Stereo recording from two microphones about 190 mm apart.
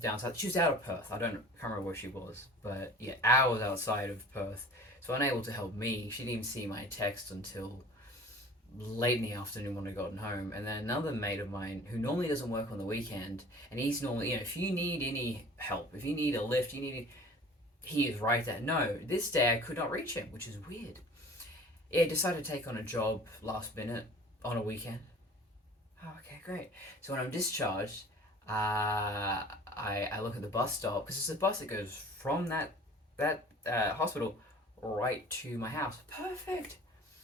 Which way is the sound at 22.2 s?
10° left (ahead or behind).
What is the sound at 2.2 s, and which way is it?
Speech, 10° left (ahead or behind).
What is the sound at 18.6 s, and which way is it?
Speech, 15° left (ahead or behind).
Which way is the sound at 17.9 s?
15° left (ahead or behind).